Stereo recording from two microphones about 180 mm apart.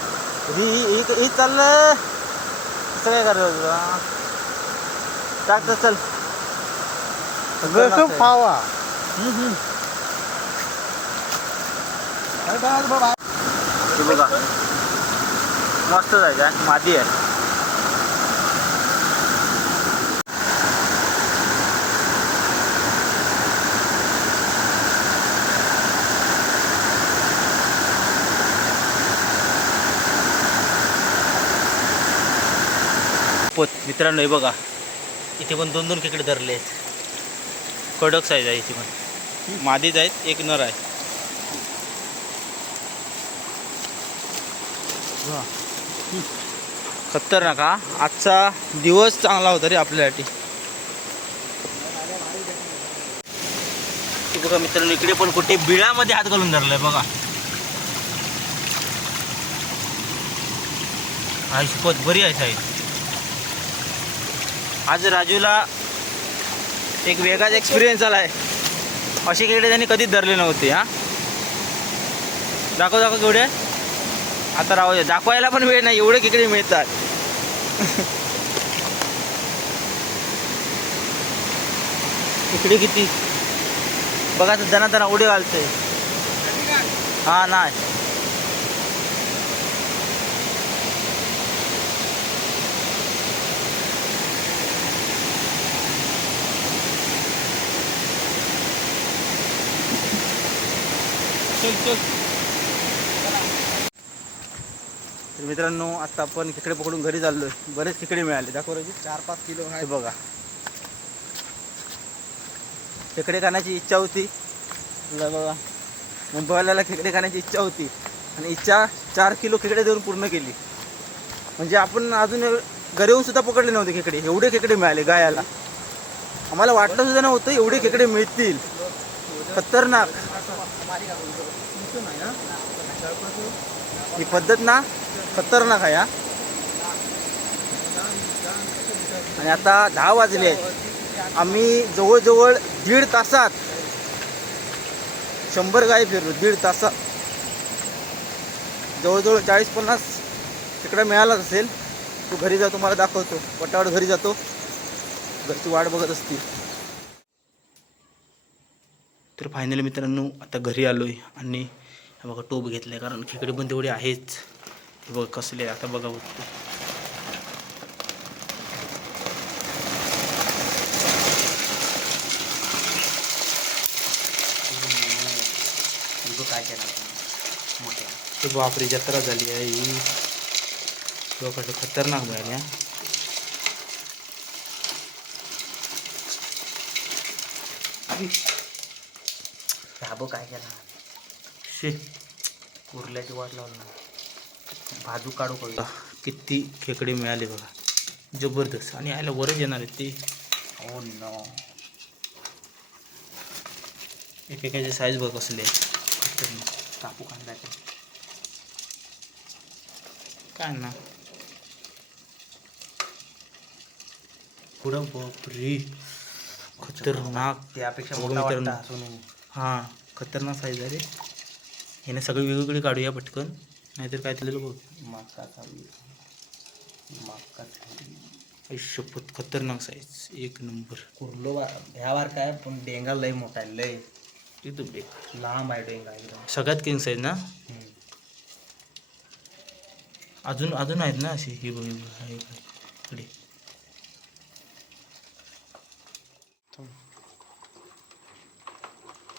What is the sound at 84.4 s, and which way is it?
Speech, 15° right (ahead or behind).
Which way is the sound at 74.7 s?
5° right (ahead or behind).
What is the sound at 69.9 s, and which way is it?
Speech, centre (ahead or behind).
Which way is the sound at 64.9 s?
15° right (ahead or behind).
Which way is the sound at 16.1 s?
15° right (ahead or behind).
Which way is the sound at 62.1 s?
Centre (ahead or behind).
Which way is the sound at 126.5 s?
15° right (ahead or behind).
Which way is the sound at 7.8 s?
10° right (ahead or behind).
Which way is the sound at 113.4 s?
10° right (ahead or behind).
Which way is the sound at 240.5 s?
10° right (ahead or behind).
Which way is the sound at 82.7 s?
30° right (ahead or behind).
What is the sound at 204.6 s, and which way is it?
Speech, 10° right (ahead or behind).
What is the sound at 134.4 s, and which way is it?
Speech, 15° right (ahead or behind).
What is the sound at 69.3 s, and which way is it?
Speech, 15° right (ahead or behind).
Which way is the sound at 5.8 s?
20° right (ahead or behind).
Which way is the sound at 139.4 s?
15° right (ahead or behind).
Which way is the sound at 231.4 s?
55° right (ahead or behind).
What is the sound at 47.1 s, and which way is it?
Speech, 5° right (ahead or behind).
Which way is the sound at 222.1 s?
15° right (ahead or behind).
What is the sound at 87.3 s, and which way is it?
Speech, 15° right (ahead or behind).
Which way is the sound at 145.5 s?
15° right (ahead or behind).